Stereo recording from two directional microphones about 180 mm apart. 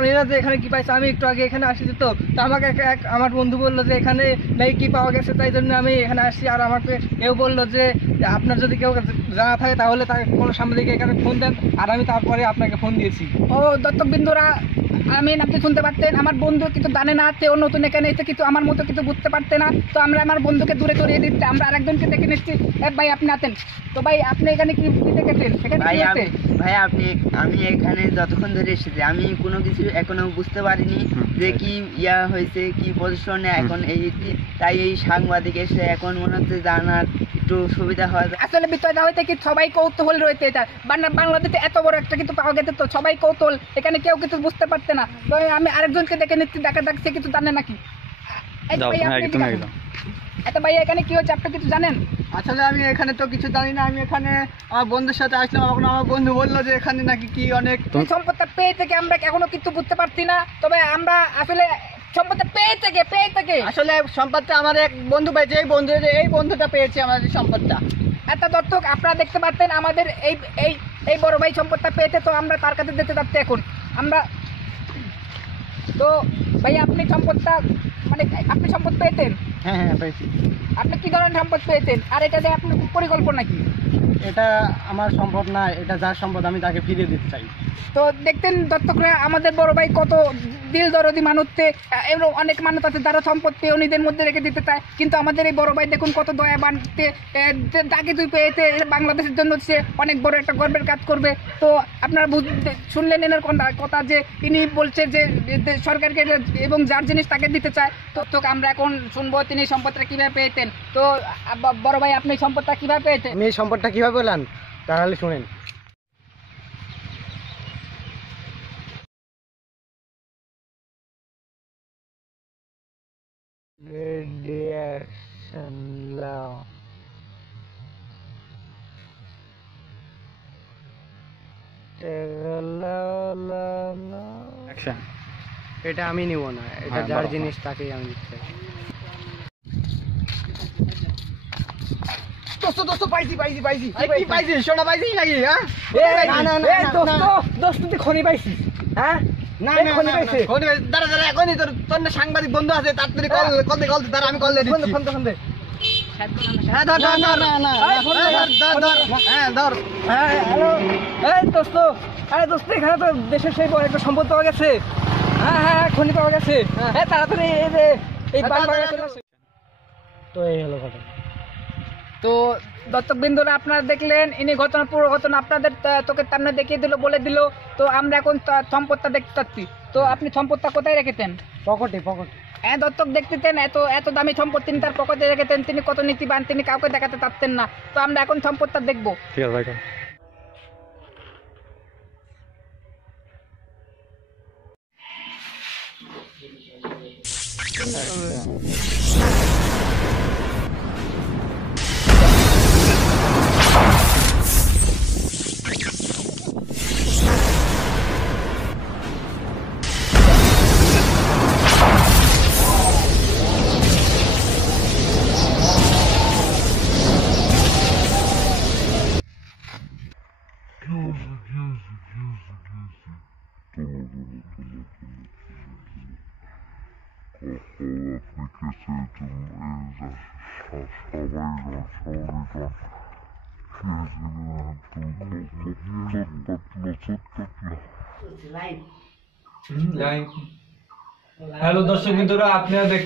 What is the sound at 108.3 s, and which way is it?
Speech, 20° left (ahead or behind).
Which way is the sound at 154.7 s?
Centre (ahead or behind).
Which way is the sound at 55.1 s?
5° right (ahead or behind).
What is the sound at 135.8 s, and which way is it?
A man's voice, centre (ahead or behind).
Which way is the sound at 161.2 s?
Centre (ahead or behind).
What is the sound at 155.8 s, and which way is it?
Speech, 30° left (ahead or behind).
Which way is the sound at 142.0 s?
10° left (ahead or behind).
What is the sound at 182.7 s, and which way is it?
A man's voice, 15° left (ahead or behind).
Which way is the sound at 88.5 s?
15° left (ahead or behind).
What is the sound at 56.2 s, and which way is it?
A woman's voice, 5° left (ahead or behind).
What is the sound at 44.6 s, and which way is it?
Speech, 35° left (ahead or behind).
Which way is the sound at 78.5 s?
15° left (ahead or behind).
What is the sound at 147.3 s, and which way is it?
Speech, 30° right (ahead or behind).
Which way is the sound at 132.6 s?
10° left (ahead or behind).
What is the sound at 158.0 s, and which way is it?
Speech, centre (ahead or behind).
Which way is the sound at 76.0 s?
25° left (ahead or behind).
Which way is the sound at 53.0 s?
5° left (ahead or behind).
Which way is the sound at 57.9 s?
15° left (ahead or behind).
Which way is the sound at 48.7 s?
10° left (ahead or behind).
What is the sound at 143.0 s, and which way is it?
Speech, 10° left (ahead or behind).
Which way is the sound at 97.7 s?
20° left (ahead or behind).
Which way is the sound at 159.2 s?
5° left (ahead or behind).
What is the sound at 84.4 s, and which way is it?
Speech, 5° right (ahead or behind).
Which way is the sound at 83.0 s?
10° left (ahead or behind).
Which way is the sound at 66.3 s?
10° left (ahead or behind).